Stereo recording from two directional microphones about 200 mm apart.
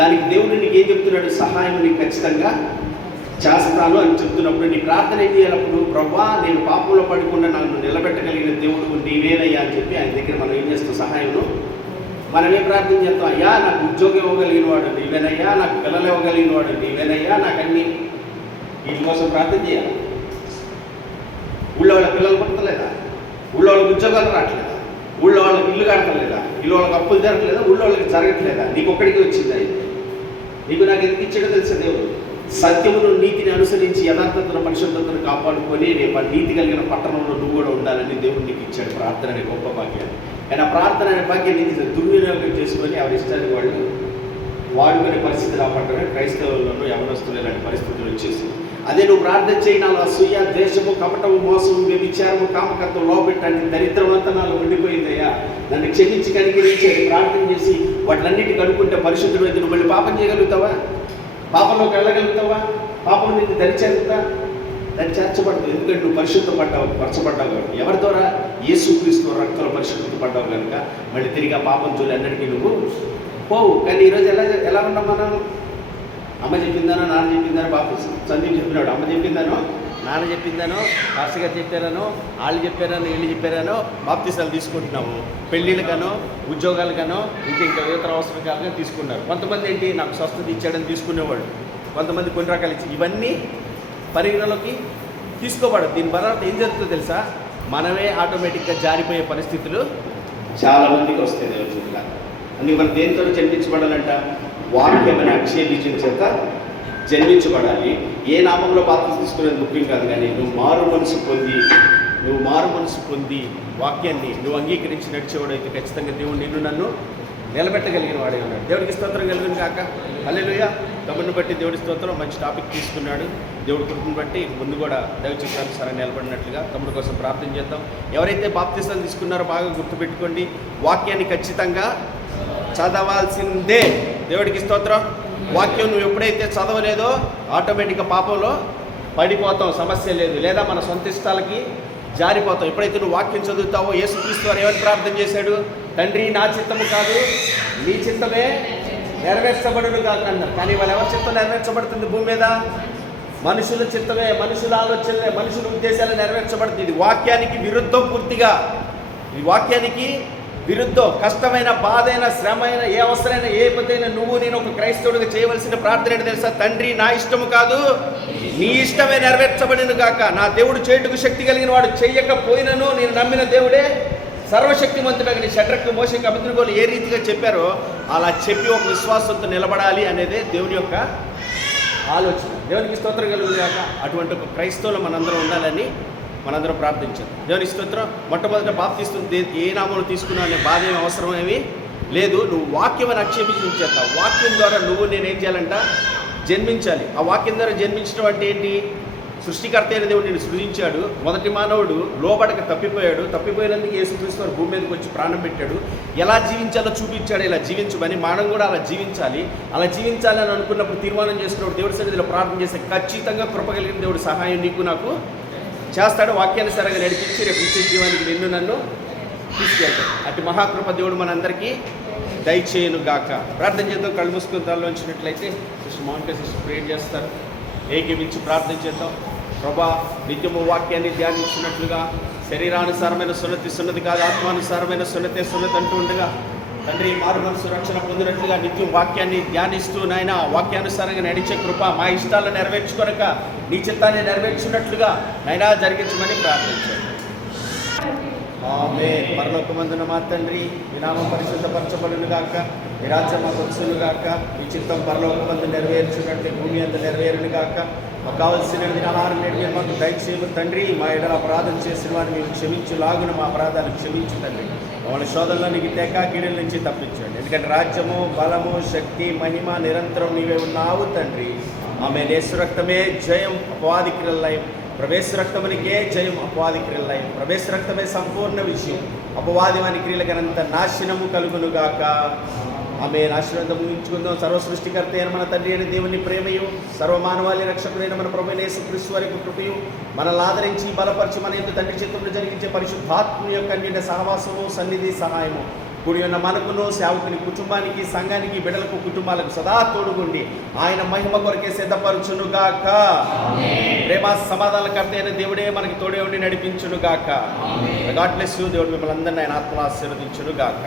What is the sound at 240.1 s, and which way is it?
A man's voice, centre (ahead or behind).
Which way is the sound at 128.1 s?
Centre (ahead or behind).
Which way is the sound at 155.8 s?
10° right (ahead or behind).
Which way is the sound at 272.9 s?
10° right (ahead or behind).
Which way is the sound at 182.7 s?
10° right (ahead or behind).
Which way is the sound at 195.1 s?
5° right (ahead or behind).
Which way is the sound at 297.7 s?
10° right (ahead or behind).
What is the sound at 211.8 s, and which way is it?
A man's voice, 10° right (ahead or behind).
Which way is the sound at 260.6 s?
10° right (ahead or behind).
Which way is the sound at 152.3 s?
10° right (ahead or behind).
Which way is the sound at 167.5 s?
Centre (ahead or behind).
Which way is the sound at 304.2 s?
10° right (ahead or behind).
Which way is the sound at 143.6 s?
Centre (ahead or behind).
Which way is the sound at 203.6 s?
10° right (ahead or behind).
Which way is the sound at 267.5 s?
10° right (ahead or behind).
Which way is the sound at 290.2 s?
15° right (ahead or behind).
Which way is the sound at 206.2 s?
5° right (ahead or behind).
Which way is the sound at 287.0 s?
15° right (ahead or behind).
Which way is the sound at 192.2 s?
Centre (ahead or behind).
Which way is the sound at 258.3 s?
15° right (ahead or behind).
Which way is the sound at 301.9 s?
15° right (ahead or behind).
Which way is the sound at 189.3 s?
Centre (ahead or behind).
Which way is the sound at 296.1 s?
15° right (ahead or behind).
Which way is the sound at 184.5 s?
5° right (ahead or behind).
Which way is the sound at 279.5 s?
15° right (ahead or behind).